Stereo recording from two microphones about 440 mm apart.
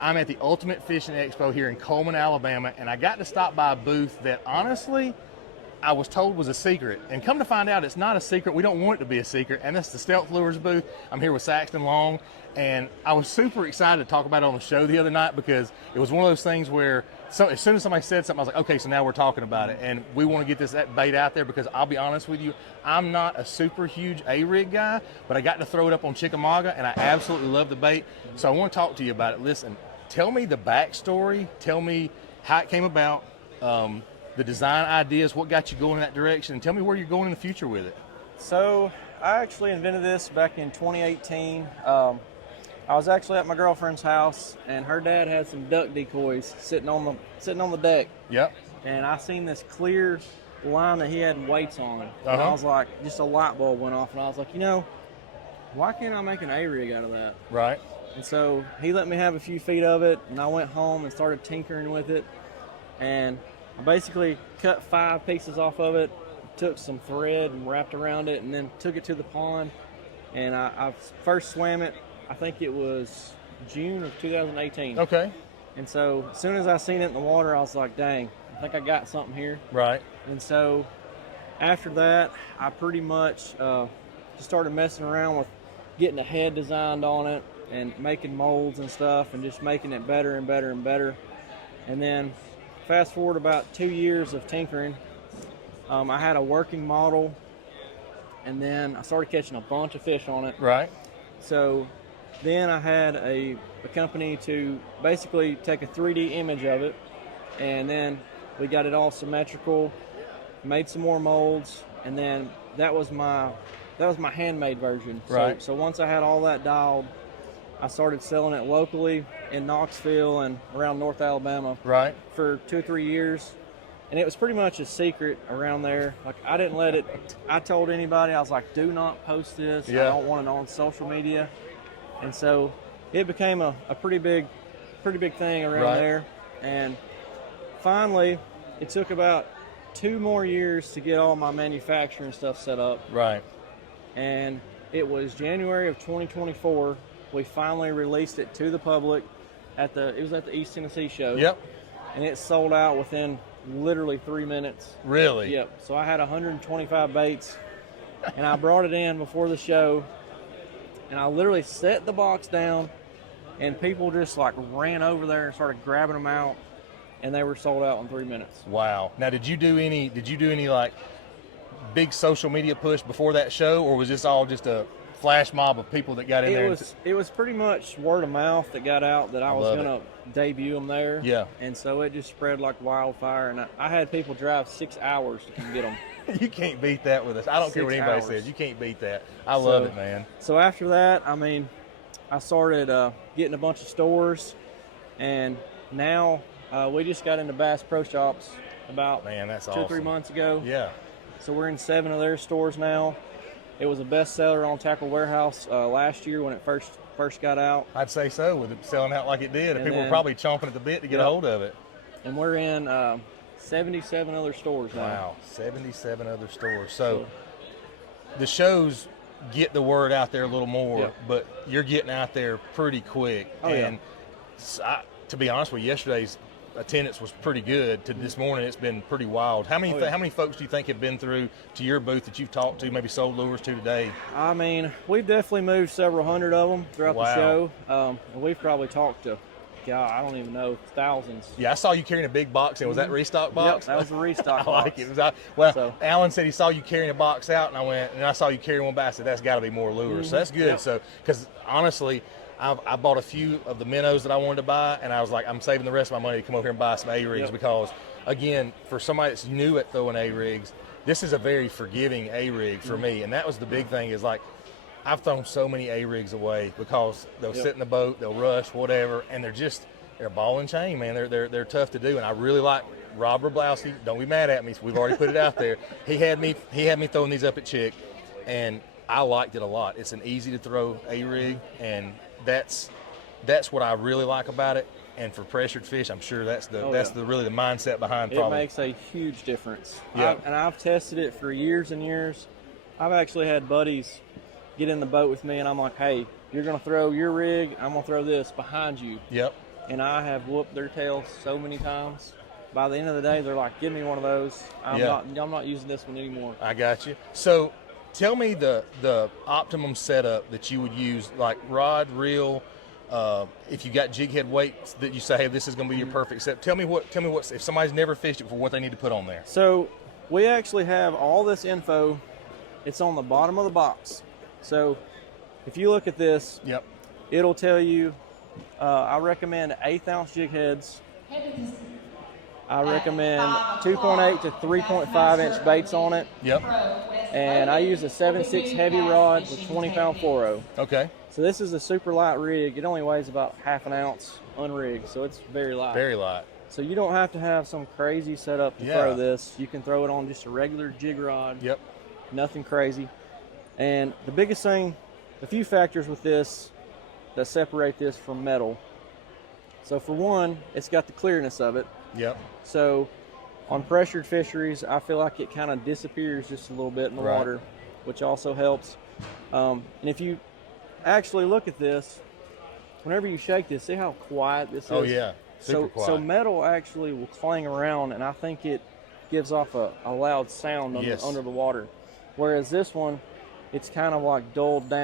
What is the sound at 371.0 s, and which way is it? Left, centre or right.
Speech, right.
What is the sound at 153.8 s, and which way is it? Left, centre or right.
Speech, centre.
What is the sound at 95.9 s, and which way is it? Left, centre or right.
Speech, right.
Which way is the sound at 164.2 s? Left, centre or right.
Right.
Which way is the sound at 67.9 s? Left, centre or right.
Centre.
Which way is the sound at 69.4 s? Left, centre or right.
Centre.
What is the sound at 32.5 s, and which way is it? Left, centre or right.
A man's voice, left.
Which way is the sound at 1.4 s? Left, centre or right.
Left.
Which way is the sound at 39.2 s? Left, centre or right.
Right.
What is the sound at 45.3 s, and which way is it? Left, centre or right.
Speech, centre.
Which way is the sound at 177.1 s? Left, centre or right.
Right.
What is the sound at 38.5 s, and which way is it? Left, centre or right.
Speech, right.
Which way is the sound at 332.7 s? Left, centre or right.
Centre.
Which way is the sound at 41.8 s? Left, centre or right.
Right.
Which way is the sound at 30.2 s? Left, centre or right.
Left.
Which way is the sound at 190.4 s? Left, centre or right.
Right.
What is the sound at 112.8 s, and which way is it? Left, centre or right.
Speech, right.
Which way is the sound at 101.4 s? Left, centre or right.
Right.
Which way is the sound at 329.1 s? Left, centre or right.
Right.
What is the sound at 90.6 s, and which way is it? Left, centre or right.
Speech, centre.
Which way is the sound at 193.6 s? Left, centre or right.
Centre.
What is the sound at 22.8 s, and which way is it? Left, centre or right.
A man's voice, left.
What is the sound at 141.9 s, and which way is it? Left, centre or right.
Speech, centre.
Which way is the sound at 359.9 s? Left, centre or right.
Centre.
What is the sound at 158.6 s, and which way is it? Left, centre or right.
Speech, centre.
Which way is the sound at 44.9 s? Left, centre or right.
Right.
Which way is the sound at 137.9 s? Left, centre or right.
Right.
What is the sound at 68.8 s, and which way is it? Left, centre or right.
Speech, right.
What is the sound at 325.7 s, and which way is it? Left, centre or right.
A man's voice, centre.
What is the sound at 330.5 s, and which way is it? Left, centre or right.
A man's voice, right.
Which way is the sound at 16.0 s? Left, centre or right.
Left.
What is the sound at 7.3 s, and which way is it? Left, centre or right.
Speech, left.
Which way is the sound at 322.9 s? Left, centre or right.
Right.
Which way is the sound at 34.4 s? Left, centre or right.
Left.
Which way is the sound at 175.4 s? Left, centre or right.
Left.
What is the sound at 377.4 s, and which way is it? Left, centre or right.
Speech, centre.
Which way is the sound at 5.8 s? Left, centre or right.
Left.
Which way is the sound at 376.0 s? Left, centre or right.
Right.